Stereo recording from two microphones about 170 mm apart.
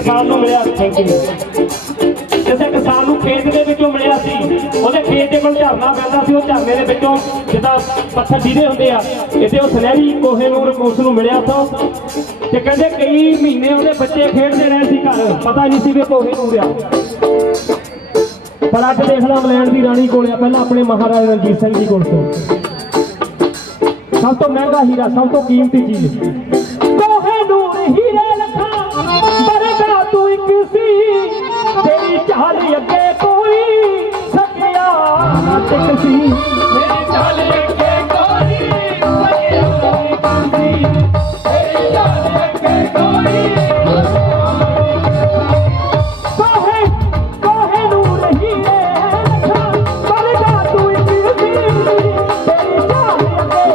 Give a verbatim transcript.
ਸਾਨੂੰ ਮਿਲਿਆ। Thank you. ਜਿੱਥੇ ਕਿਸਾਨ ਨੂੰ ਖੇਤ ਦੇ ਵਿੱਚੋਂ ਮਿਲਿਆ ਸੀ, ਉਹਦੇ ਖੇਤ ਦੇ ਕੋਲ ਝਰਨਾ ਪੈਂਦਾ ਸੀ, ਉਹ ਝਰਨੇ ਦੇ ਵਿੱਚੋਂ ਜਿੱਦਾਂ ਪੱਥਰ ਜਿਹਦੇ ਹੁੰਦੇ ਆ ਇਹਦੇ ਉਹ ਸੁਨਹਿਰੀ ਕੋਹੇ ਨੂੰ ਰਕੂਸ ਨੂੰ ਮਿਲਿਆ ਉੱਥੋਂ। ਤੇ ਕਹਿੰਦੇ ਕਈ ਮਹੀਨੇ ਉਹਦੇ ਬੱਚੇ ਖੇਡਦੇ ਰਹੇ ਸੀ ਘਰ, ਪਤਾ ਨਹੀਂ ਸੀ ਵੀ ਕੋਹੇ ਨੂੰ ਰਿਹਾ। ਪਰ ਅੱਜ ਦੇਖ ਲਾ ਇੰਗਲੈਂਡ ਦੀ ਰਾਣੀ ਕੋਲ ਆ, ਪਹਿਲਾਂ ਆਪਣੇ ਮਹਾਰਾਜਾ ਰਣਜੀਤ ਸਿੰਘ ਜੀ ਕੋਲ ਤੋਂ ਸਭ ਤੋਂ ਮਹਿੰਗਾ ਹੀਰਾ, ਸਭ ਤੋਂ ਕੀਮਤੀ ਚੀਜ਼ ਕੋਹੇ ਨੂਰ ਹੀਰੇ ਲੱਖਾਂ ਵਰਗਾ ਤੂੰ ਇੱਕ ਸੀ, ਤੇਰੀ ਚਾਲ ਅੱਗੇ ਕੋਈ ਸਕਿਆ ਨਾ ਟਿਕ ਸੀ, ਤੇਰੀ ਚਾਲ ਅੱਗੇ ਕੋਈ ਸਕਿਆ ਨਾ ਟਿਕ ਸੀ, ਤੇਰੀ ਚਾਲ ਅੱਗੇ ਕੋਈ ਕੋਹੇ ਕੋਹੇ ਨੂਰ ਹੀਰੇ ਲੱਖਾਂ ਵਰਗਾ ਤੂੰ ਇੱਕ ਸੀ, ਤੇਰੀ ਚਾਲ ਅੱਗੇ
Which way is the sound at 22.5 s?
25° left (ahead or behind).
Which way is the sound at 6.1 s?
55° left (ahead or behind).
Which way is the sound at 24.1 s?
30° left (ahead or behind).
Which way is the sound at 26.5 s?
30° left (ahead or behind).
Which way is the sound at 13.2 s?
75° left (ahead or behind).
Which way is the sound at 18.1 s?
20° left (ahead or behind).